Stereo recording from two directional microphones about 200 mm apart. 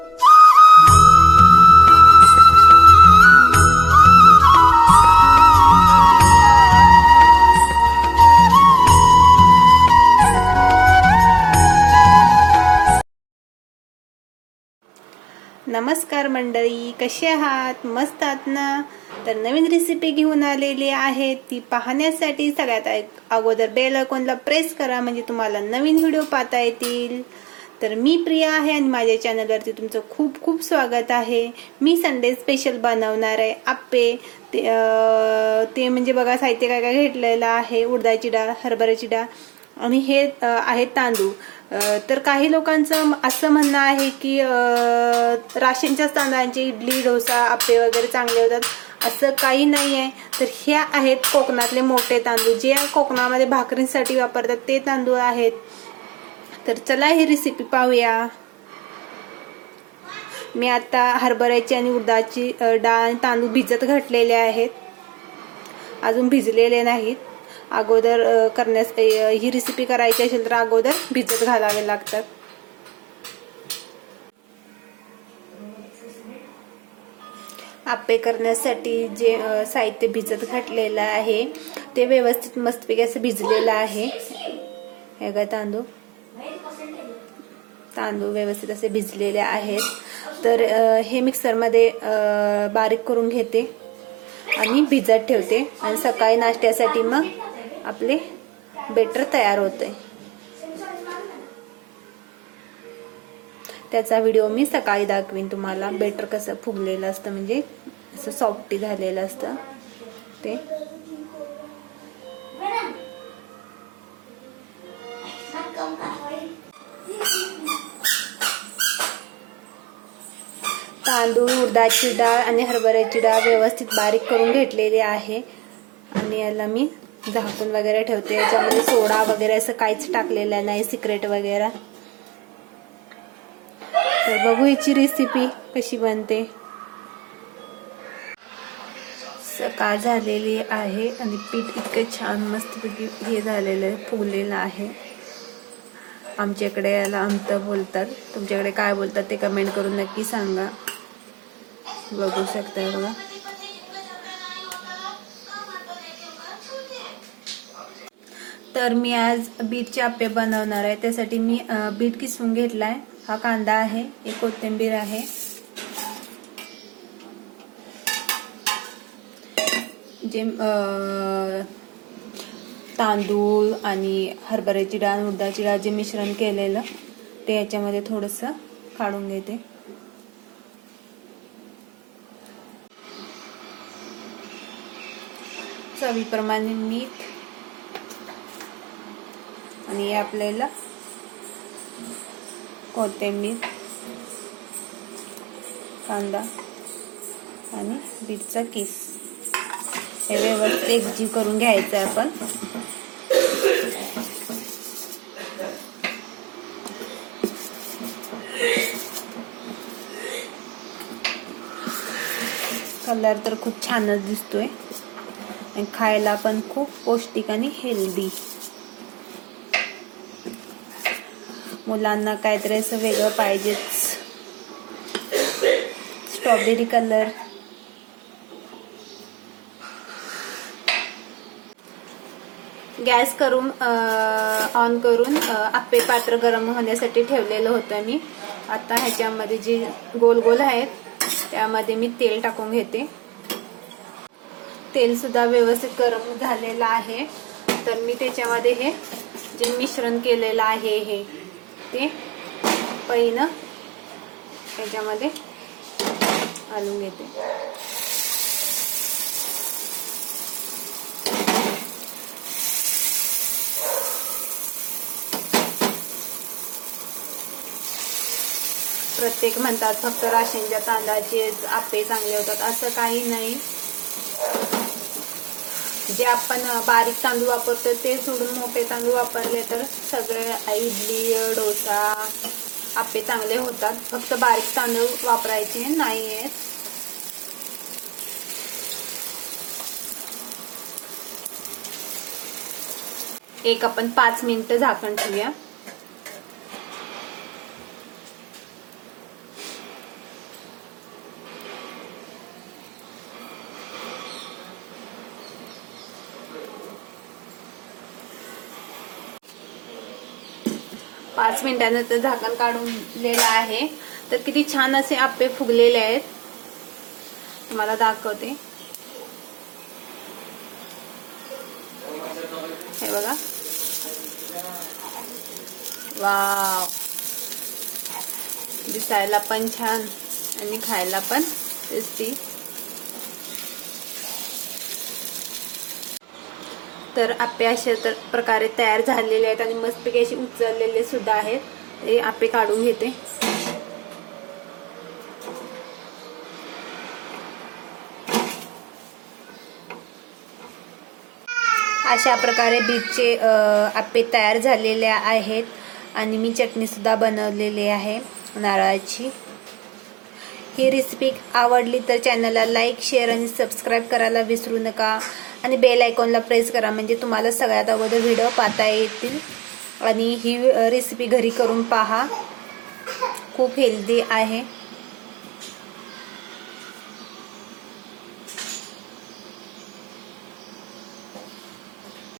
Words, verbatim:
नमस्कार मंडळी, कसे आहात? मस्त आहात ना? तर नवीन रेसिपी घेऊन आलेली आहे, ती पाहण्यासाठी सगळ्यात अगोदर बेल आयकॉनला प्रेस करा, म्हणजे तुम्हाला नवीन व्हिडिओ पाहता येतील. तर मी प्रिया आहे आणि माझ्या चॅनलवरती तुमचं खूप खूप स्वागत आहे. मी संडे स्पेशल बनवणार आहे आप्पे. ते, ते म्हणजे बघा साहित्य काय काय घेतलेलं आहे. उडदाची डाळ, हरभऱ्याची डाळ आणि हे आहे तांदूळ. तर काही लोकांचं असं म्हणणं आहे की राशनच्याच तांदळांचे इडली, डोसा, आप्पे वगैरे चांगले होतात. असं काही नाही आहे. तर हे आहेत कोकणातले मोठे तांदूळ, जे कोकणामध्ये भाकरीसाठी वापरतात ते तांदूळ आहेत. तर चला ही रेसिपी पाहूया. मी आता हरभऱ्याची आणि उडदाची डाळ आणि तांदूळ भिजत घातलेले आहेत, अजून भिजलेले नाहीत. अगोदर करण्यास ही रेसिपी करायची असेल तर अगोदर भिजत घालावे लागतात. आप्पे करण्यासाठी जे साहित्य भिजत घातलेलं आहे ते व्यवस्थित मस्तपैकी असं भिजलेलं आहे. हे का तांदूळ तांदूळ व्यवस्थित असे भिजलेले आहेत. तर हे मिक्सरमध्ये बारीक करून घेते आणि भिजत ठेवते आणि सकाळी नाश्त्यासाठी मग आपले बेटर तयार होते. त्याचा व्हिडिओ मी सकाळी दाखवीन तुम्हाला. बेटर कसं फुगलेलं असतं, म्हणजे असं सॉफ्टी झालेलं असतं ते. तांदूळ, उडदाची डाळ आणि हरभऱ्याची डाळ व्यवस्थित बारीक करून घेतलेली आहे आणि याला मी झाकून वगैरे ठेवते. याच्यामध्ये सोडा वगैरे असं काहीच टाकलेलं नाही, सिक्रेट वगैरे. तर बघू याची रेसिपी कशी बनते. सकाळ झालेली आहे आणि पीठ इतकं छान मस्तपैकी हे झालेलं फुगलेलं आहे. आमच्याकडे याला आमट बोलतात, तुमच्याकडे काय बोलतात ते कमेंट करून नक्की सांगा. बघू शकता बघा. तर मी आज बीटचे आप्पे बनवणार आहे. त्यासाठी मी बीट किसून घेतलाय. हा कांदा आहे, एक कोथिंबीर आहे, जे तांदूळ आणि हरभऱ्याची डाळ, उडदाची डाळ जे मिश्रण केलेलं ते याच्यामध्ये थोडंसं काढून घेते. चवीप्रमाणे मीठ आणि आपल्याला कोथिंबीर, कांदा आणि बीटचा किस हे व्यवस्थित एकजीव करून घ्यायचं आहे आपण. कलर तर खूप छानच दिसतोय आणि खायला पण खूप पौष्टिक आणि हेल्दी. मुलांना काहीतरी असं वेगळं पाहिजेच. Strawberry colour. गॅस करून ऑन करून आप्पे पात्र गरम होण्यासाठी ठेवलेलं होतं मी. आता ह्याच्यामध्ये जे गोल गोल आहेत त्यामध्ये मी तेल टाकून घेते. तेल सुद्धा व्यवस्थित गरम झालेलं आहे. तर मी त्याच्यामध्ये हे जे मिश्रण केलेलं आहे हे ते पहिलं त्याच्यामध्ये घालून घेते. प्रत्येक म्हणतात फक्त राशनच्या तांदळाचे आप्पे चांगले होतात, असं काही नाही. जे आपण बारीक तांदूळ वापरतो ते सोडून मोठे तांदूळ वापरले तर सगळे इडली, डोसा, आप्पे चांगले होतात. फक्त बारीक तांदूळ वापरायचे नाही आहेत. एक आपण पाच मिनिटं झाकण ठेवूया. पाच मिनिटांनंतर झाकण काढलेलं आहे. तर किती छान असे आप्पे फुगलेले आहेत. तुम्हाला दाखवते. हे बघा. वाव, दिसायला पण छान आणि खायला पण टेस्टी. तर आप्पे अशा तर प्रकारे तयार झालेले आहेत आणि मस्तपैकी असे उचललेले सुद्धा आहेत. हे आप्पे काढून घेते. अशा प्रकारे बीटचे आप्पे तयार झालेले आहेत आणि मी चटणी सुद्धा बनवलेली आहे नारळाची. ही रेसिपी आवडली तर चॅनलला लाईक, शेअर आणि सबस्क्राईब करायला विसरू नका आणि बेल आयकॉनला प्रेस करा म्हणजे तुम्हाला सगळ्यात अगोदर व्हिडिओ पाहता येतील. आणि ही रेसिपी घरी करून पहा, खूप हेल्दी आहे.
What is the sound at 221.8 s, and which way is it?
Speech, 10° right (ahead or behind).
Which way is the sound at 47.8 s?
Centre (ahead or behind).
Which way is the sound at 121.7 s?
Centre (ahead or behind).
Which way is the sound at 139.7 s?
5° left (ahead or behind).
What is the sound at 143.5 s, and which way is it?
Speech, 5° left (ahead or behind).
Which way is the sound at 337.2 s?
15° left (ahead or behind).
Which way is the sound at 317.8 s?
20° left (ahead or behind).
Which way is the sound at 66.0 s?
5° right (ahead or behind).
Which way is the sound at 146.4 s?
5° left (ahead or behind).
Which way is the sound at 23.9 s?
5° right (ahead or behind).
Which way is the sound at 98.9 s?
Centre (ahead or behind).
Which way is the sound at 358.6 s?
Centre (ahead or behind).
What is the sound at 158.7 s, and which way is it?
A woman's voice, 5° left (ahead or behind).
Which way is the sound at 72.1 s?
Centre (ahead or behind).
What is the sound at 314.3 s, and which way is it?
A woman's voice, 20° left (ahead or behind).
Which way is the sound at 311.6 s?
15° left (ahead or behind).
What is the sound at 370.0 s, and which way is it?
A woman's voice, 5° right (ahead or behind).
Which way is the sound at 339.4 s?
25° left (ahead or behind).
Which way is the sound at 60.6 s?
5° right (ahead or behind).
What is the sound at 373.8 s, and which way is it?
A woman's voice, 5° right (ahead or behind).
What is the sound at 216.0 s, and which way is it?
Speech, 10° right (ahead or behind).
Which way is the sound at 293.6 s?
20° left (ahead or behind).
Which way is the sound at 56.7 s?
5° right (ahead or behind).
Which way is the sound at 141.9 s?
5° left (ahead or behind).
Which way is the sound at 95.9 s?
Centre (ahead or behind).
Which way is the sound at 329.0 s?
15° left (ahead or behind).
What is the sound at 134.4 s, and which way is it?
Speech, centre (ahead or behind).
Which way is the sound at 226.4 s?
Centre (ahead or behind).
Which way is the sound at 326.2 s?
15° left (ahead or behind).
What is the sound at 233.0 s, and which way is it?
Speech, 20° left (ahead or behind).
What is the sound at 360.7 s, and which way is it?
A woman's voice, 5° right (ahead or behind).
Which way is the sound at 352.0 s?
5° right (ahead or behind).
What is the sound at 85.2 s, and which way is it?
A woman's voice, centre (ahead or behind).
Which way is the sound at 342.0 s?
20° left (ahead or behind).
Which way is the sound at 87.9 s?
Centre (ahead or behind).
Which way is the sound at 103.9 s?
5° right (ahead or behind).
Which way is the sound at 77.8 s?
5° right (ahead or behind).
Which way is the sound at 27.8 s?
5° right (ahead or behind).